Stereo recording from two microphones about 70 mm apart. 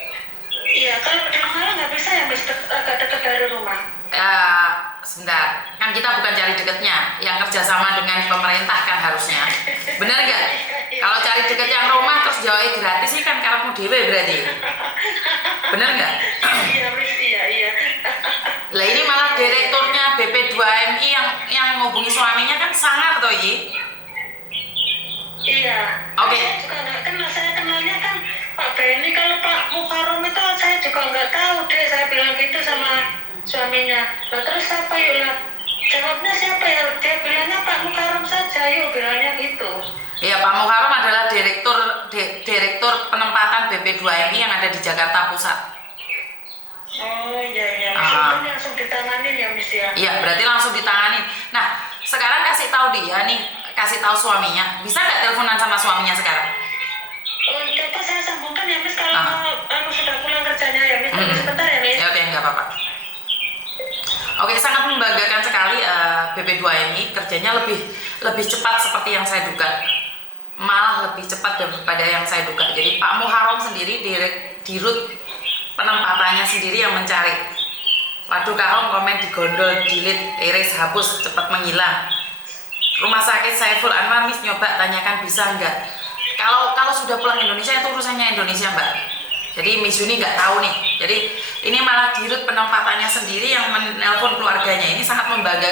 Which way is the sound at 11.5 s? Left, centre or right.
Centre.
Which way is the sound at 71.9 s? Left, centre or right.
Centre.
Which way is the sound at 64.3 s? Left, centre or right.
Centre.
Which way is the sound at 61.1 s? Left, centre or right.
Centre.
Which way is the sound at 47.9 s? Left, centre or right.
Centre.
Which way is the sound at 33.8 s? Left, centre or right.
Centre.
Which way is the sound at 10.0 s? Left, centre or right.
Centre.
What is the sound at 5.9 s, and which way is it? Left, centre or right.
A woman's voice, centre.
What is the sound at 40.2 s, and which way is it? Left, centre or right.
Speech, centre.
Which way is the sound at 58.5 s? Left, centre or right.
Centre.